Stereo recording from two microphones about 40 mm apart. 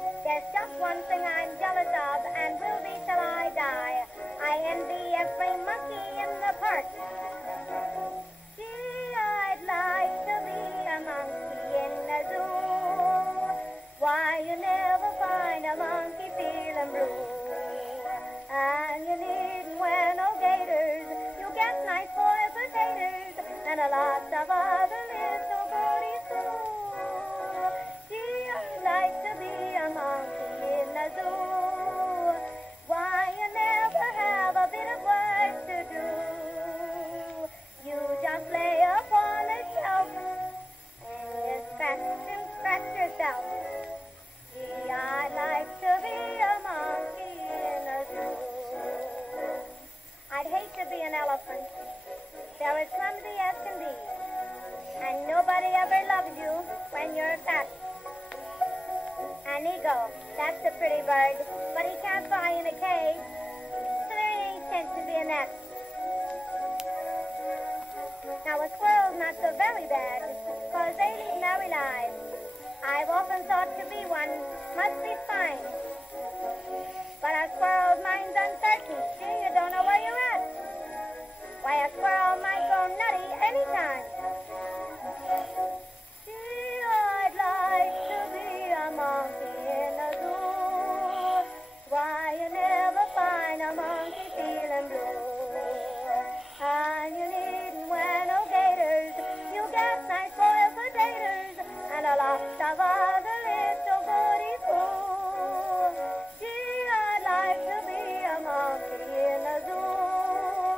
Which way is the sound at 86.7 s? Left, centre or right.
Centre.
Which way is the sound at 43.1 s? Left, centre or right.
Centre.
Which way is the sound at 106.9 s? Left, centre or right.
Left.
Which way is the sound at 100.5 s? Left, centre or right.
Left.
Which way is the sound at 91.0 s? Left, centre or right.
Centre.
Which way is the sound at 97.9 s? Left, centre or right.
Left.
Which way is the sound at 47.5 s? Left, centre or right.
Centre.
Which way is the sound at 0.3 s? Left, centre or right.
Left.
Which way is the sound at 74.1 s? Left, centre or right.
Left.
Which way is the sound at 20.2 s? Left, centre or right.
Centre.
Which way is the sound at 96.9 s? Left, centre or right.
Left.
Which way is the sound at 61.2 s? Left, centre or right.
Centre.